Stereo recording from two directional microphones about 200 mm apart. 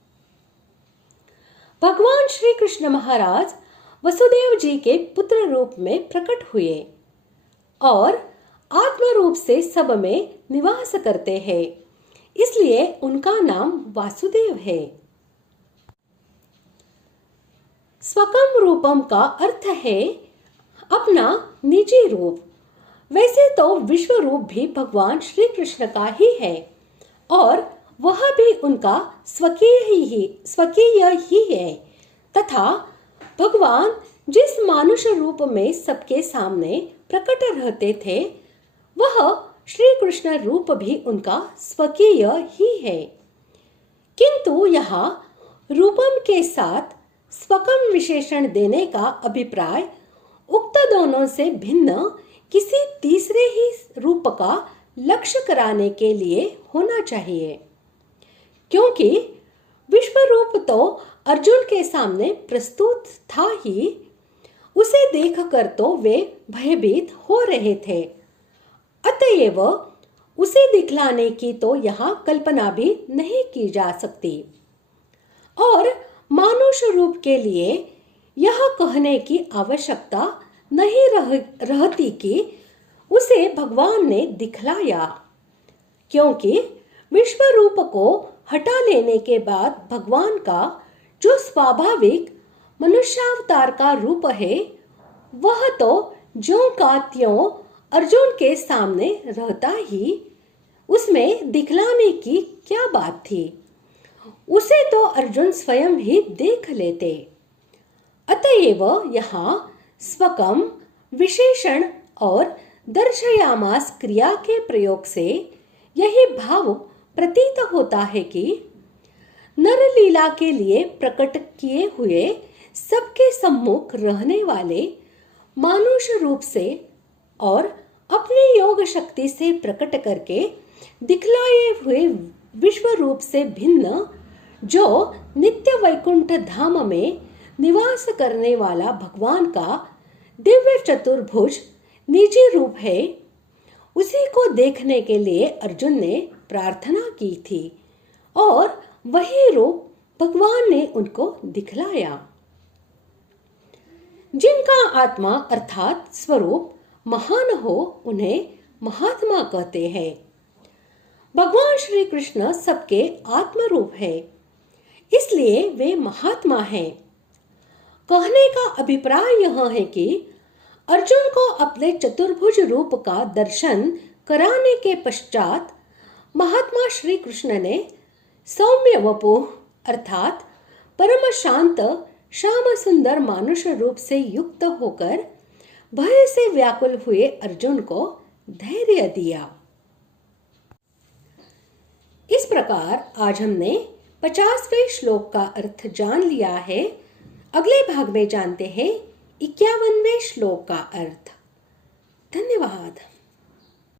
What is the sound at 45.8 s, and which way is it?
Speech, 30° left (ahead or behind).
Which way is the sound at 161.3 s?
35° left (ahead or behind).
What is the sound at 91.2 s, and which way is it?
A woman's voice, 35° left (ahead or behind).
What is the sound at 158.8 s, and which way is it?
A woman's voice, 35° left (ahead or behind).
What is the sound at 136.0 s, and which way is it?
A woman's voice, 35° left (ahead or behind).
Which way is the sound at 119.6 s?
35° left (ahead or behind).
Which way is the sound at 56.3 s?
35° left (ahead or behind).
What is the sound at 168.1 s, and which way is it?
A woman's voice, 35° left (ahead or behind).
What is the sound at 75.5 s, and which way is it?
A woman's voice, 35° left (ahead or behind).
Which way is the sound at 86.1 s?
35° left (ahead or behind).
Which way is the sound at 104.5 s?
35° left (ahead or behind).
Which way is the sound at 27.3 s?
30° left (ahead or behind).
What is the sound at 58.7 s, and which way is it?
Speech, 35° left (ahead or behind).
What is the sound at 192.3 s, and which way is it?
A woman's voice, 45° left (ahead or behind).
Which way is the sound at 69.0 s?
35° left (ahead or behind).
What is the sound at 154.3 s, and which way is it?
A woman's voice, 35° left (ahead or behind).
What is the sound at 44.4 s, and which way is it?
A woman's voice, 30° left (ahead or behind).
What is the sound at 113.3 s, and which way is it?
Speech, 35° left (ahead or behind).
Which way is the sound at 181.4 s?
35° left (ahead or behind).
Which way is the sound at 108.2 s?
40° left (ahead or behind).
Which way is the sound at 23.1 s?
30° left (ahead or behind).